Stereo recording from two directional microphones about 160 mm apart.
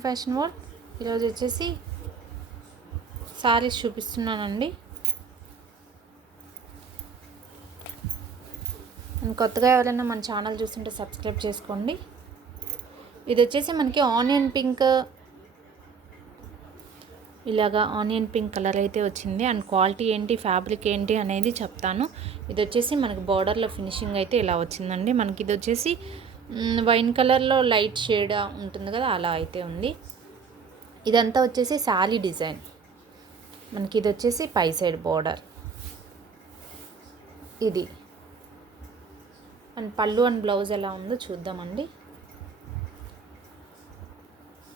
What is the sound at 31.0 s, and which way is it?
A woman's voice, 25° right (ahead or behind).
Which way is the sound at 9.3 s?
20° right (ahead or behind).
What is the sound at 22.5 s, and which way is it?
A woman's voice, 35° right (ahead or behind).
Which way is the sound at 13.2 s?
30° right (ahead or behind).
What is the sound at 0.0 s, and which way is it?
A woman's voice, 25° right (ahead or behind).